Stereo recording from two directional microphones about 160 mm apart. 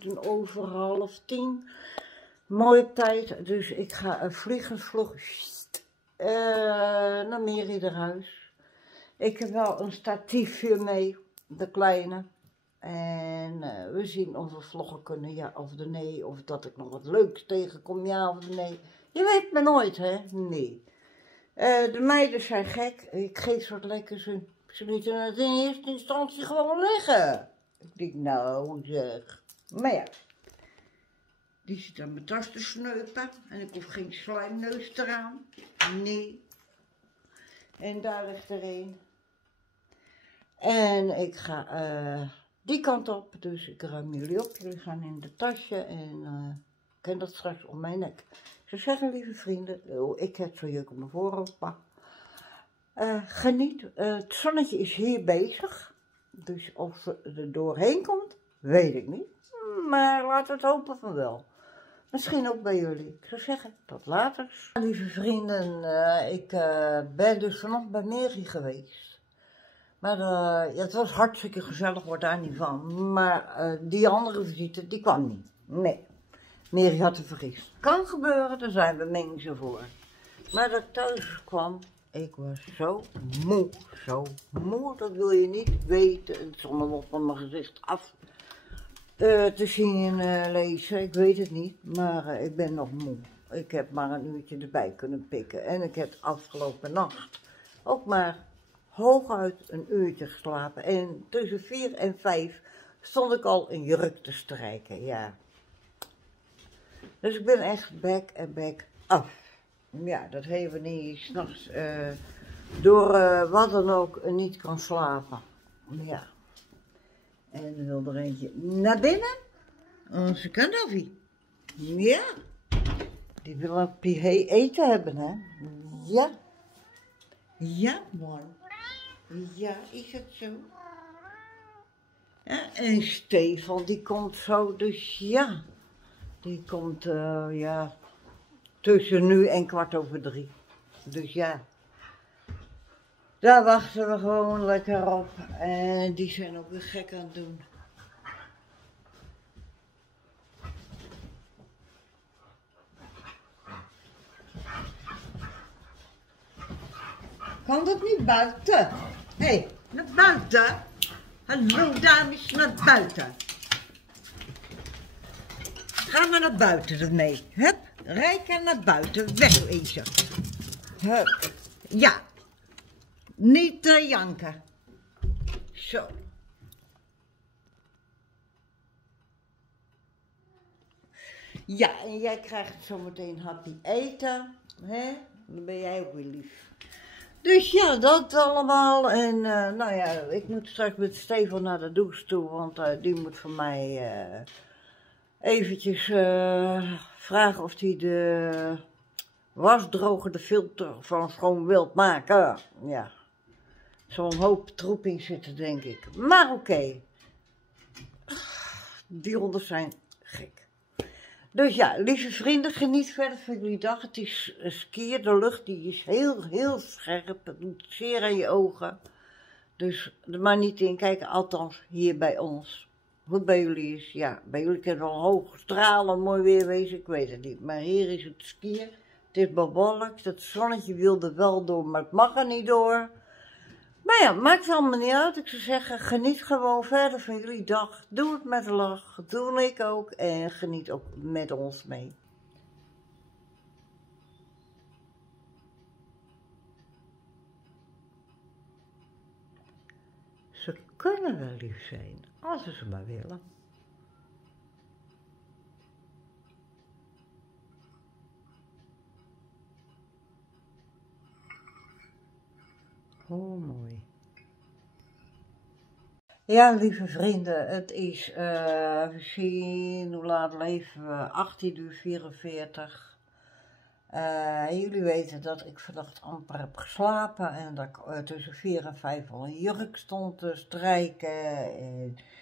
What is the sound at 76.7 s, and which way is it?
Speech, 20° left (ahead or behind).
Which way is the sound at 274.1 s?
20° left (ahead or behind).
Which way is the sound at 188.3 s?
20° left (ahead or behind).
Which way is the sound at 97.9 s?
20° left (ahead or behind).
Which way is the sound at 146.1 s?
55° left (ahead or behind).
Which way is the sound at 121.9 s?
55° left (ahead or behind).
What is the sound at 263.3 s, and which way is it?
Speech, centre (ahead or behind).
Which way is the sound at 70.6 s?
20° left (ahead or behind).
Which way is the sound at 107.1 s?
15° left (ahead or behind).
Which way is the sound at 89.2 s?
15° left (ahead or behind).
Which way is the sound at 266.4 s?
15° left (ahead or behind).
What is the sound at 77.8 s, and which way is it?
Speech, 5° left (ahead or behind).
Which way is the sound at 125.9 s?
25° right (ahead or behind).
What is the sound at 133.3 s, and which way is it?
Speech, 40° left (ahead or behind).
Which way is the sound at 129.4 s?
55° left (ahead or behind).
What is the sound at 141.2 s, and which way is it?
Speech, 5° left (ahead or behind).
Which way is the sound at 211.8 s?
10° left (ahead or behind).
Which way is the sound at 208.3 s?
25° left (ahead or behind).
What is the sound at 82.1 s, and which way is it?
Speech, 5° left (ahead or behind).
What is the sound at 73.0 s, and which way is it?
Speech, 20° left (ahead or behind).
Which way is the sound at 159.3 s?
65° left (ahead or behind).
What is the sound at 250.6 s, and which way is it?
Speech, 15° left (ahead or behind).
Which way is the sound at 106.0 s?
20° left (ahead or behind).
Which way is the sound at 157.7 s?
55° left (ahead or behind).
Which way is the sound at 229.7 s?
15° left (ahead or behind).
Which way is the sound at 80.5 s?
15° left (ahead or behind).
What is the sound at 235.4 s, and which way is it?
Speech, 10° left (ahead or behind).